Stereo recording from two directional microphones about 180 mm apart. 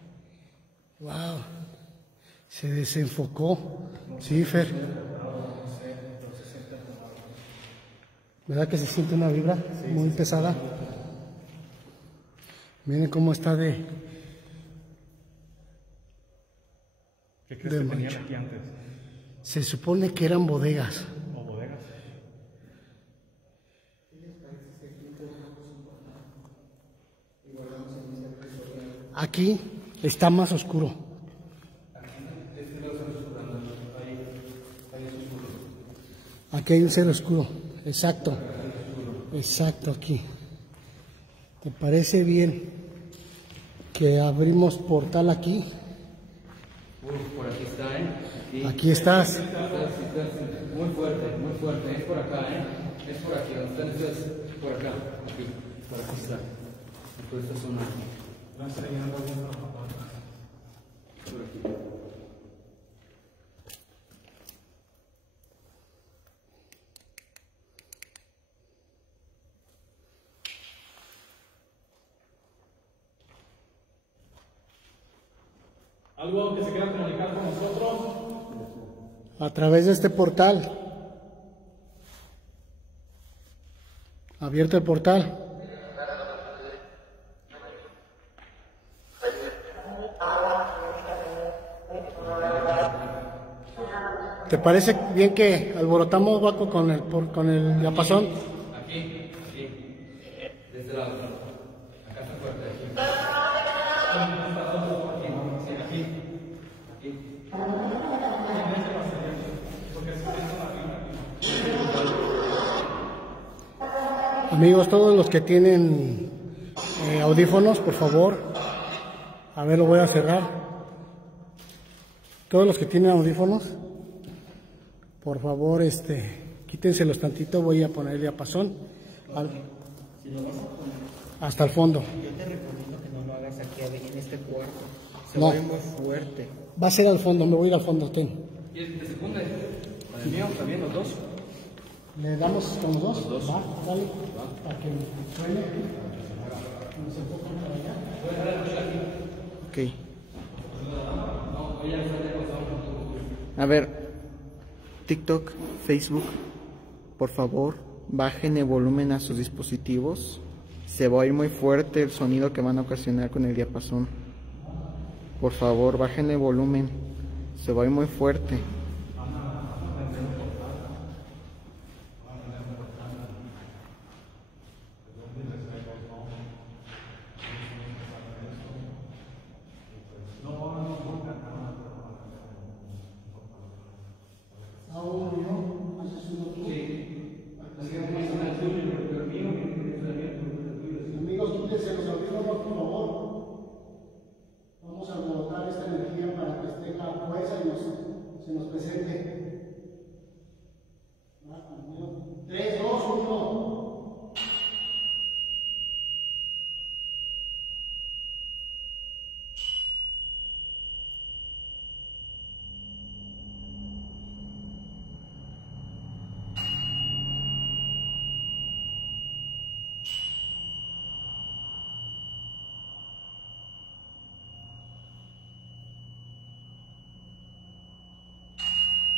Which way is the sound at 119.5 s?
10° right (ahead or behind).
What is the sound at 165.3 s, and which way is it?
Speech, centre (ahead or behind).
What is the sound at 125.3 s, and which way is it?
A man's voice, 15° right (ahead or behind).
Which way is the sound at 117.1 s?
5° right (ahead or behind).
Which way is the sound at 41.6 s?
40° right (ahead or behind).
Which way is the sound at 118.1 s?
10° right (ahead or behind).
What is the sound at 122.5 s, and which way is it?
A man's voice, 10° right (ahead or behind).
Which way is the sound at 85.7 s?
20° right (ahead or behind).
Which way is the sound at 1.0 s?
5° right (ahead or behind).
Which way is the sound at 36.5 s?
20° right (ahead or behind).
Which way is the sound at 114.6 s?
10° right (ahead or behind).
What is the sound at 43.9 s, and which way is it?
Speech, 35° right (ahead or behind).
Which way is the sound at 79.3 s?
15° right (ahead or behind).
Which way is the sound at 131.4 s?
10° left (ahead or behind).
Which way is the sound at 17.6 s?
Centre (ahead or behind).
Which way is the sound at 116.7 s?
20° right (ahead or behind).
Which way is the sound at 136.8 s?
40° left (ahead or behind).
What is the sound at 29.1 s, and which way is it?
A man's voice, 5° right (ahead or behind).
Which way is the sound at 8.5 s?
10° right (ahead or behind).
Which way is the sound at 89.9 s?
20° right (ahead or behind).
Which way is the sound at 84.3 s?
5° right (ahead or behind).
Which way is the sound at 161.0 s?
5° right (ahead or behind).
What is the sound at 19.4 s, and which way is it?
A man's voice, 5° right (ahead or behind).